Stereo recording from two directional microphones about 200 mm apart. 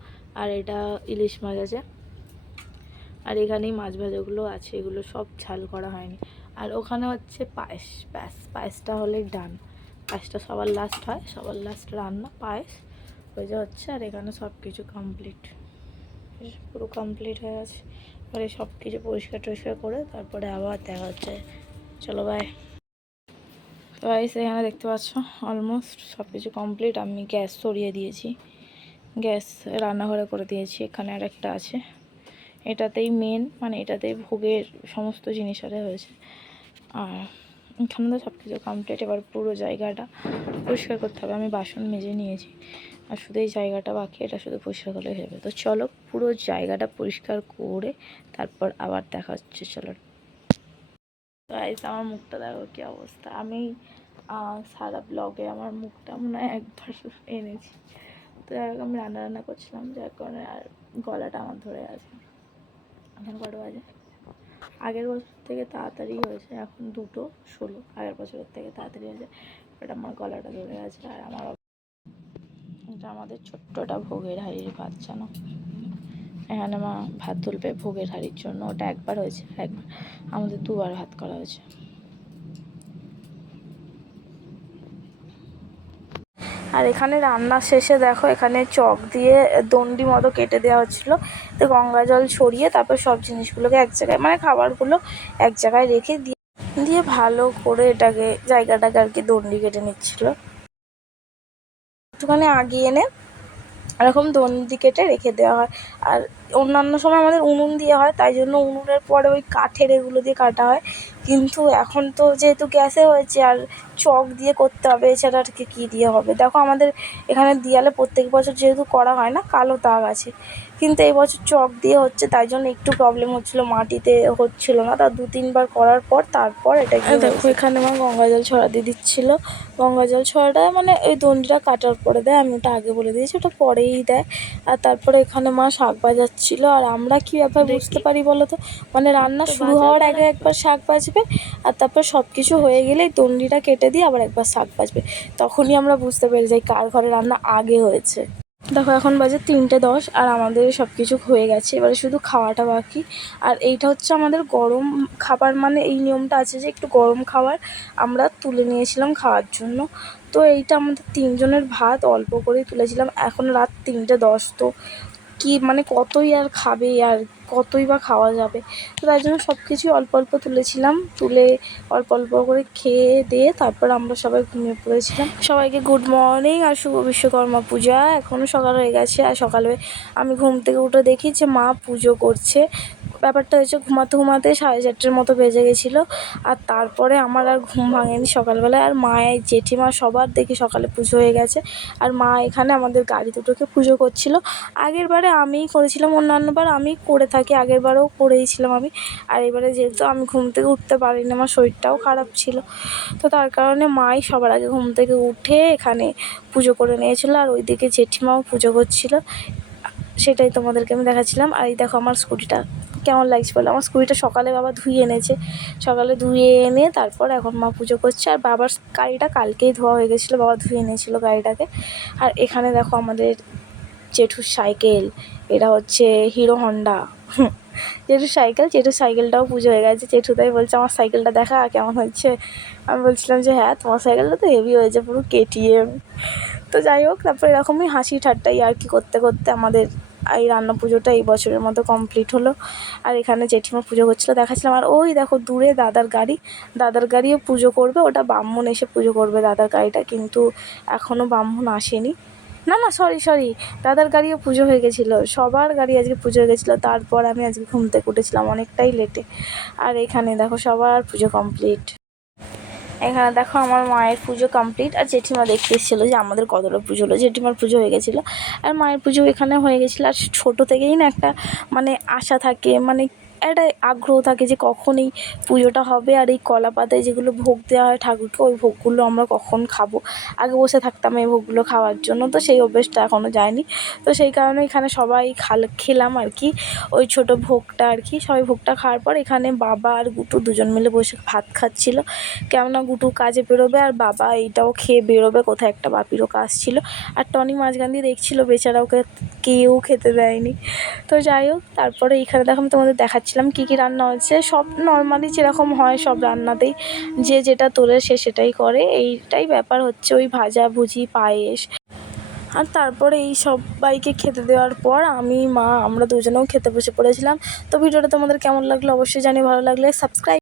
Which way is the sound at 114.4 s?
15° right (ahead or behind).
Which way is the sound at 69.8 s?
5° right (ahead or behind).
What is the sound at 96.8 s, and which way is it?
Speech, 25° right (ahead or behind).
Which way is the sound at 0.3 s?
5° left (ahead or behind).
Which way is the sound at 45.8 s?
5° right (ahead or behind).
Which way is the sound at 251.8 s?
20° right (ahead or behind).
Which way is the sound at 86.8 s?
15° right (ahead or behind).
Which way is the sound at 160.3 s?
20° right (ahead or behind).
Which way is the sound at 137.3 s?
30° right (ahead or behind).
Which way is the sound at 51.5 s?
Centre (ahead or behind).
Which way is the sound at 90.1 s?
35° right (ahead or behind).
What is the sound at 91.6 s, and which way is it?
Speech, 15° right (ahead or behind).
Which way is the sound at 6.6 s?
5° left (ahead or behind).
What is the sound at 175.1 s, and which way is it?
Speech, 30° right (ahead or behind).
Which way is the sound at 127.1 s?
35° right (ahead or behind).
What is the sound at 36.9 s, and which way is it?
Speech, 10° left (ahead or behind).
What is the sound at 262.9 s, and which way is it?
Speech, 10° right (ahead or behind).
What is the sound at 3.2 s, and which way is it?
Speech, 10° left (ahead or behind).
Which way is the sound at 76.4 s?
5° right (ahead or behind).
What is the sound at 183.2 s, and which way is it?
Speech, 30° right (ahead or behind).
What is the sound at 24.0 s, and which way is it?
Speech, centre (ahead or behind).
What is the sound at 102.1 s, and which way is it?
Speech, 15° right (ahead or behind).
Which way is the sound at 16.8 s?
5° left (ahead or behind).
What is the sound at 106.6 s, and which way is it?
Speech, 5° right (ahead or behind).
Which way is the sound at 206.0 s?
30° right (ahead or behind).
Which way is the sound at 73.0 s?
5° left (ahead or behind).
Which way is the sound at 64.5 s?
10° right (ahead or behind).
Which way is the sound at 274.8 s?
25° right (ahead or behind).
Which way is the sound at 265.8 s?
35° right (ahead or behind).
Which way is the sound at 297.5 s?
30° right (ahead or behind).